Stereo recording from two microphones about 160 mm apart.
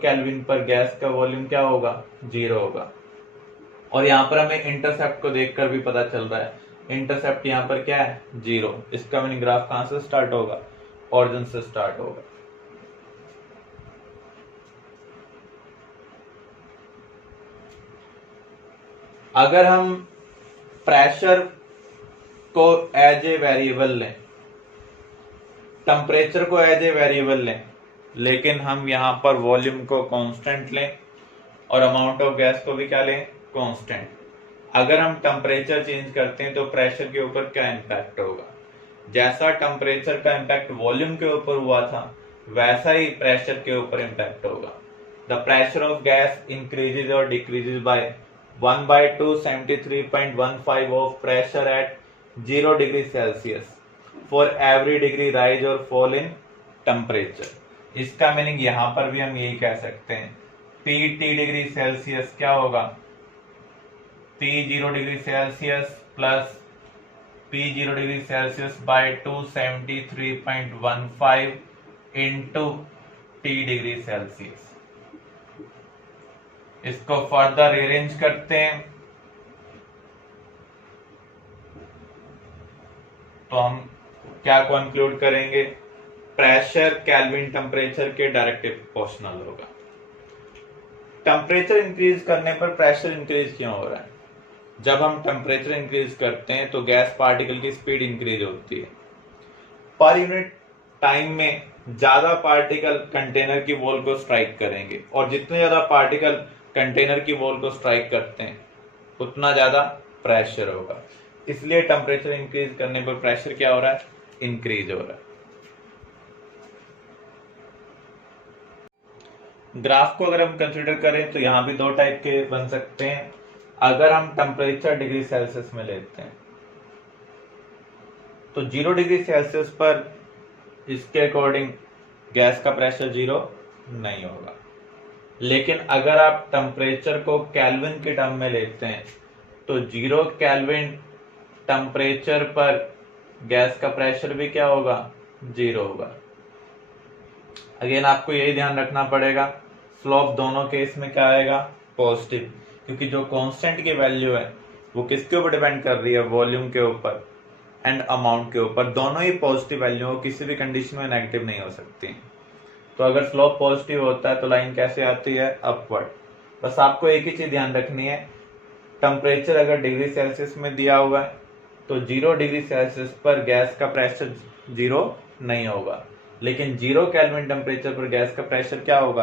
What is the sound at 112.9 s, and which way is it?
Speech, 40° left (ahead or behind).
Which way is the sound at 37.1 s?
55° left (ahead or behind).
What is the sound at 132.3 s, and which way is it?
Speech, 35° right (ahead or behind).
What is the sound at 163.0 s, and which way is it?
A man's voice, 15° right (ahead or behind).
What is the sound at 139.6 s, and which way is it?
Speech, 10° right (ahead or behind).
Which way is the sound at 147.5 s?
10° right (ahead or behind).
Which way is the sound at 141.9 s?
5° right (ahead or behind).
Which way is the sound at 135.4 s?
35° right (ahead or behind).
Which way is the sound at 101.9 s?
40° left (ahead or behind).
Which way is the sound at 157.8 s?
20° right (ahead or behind).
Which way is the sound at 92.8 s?
30° left (ahead or behind).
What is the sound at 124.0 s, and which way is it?
A man's voice, 20° right (ahead or behind).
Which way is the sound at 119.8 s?
50° right (ahead or behind).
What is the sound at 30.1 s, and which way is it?
Speech, 35° left (ahead or behind).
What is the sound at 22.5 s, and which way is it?
A man's voice, 35° right (ahead or behind).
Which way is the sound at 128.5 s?
5° right (ahead or behind).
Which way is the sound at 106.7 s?
40° left (ahead or behind).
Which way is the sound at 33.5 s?
60° left (ahead or behind).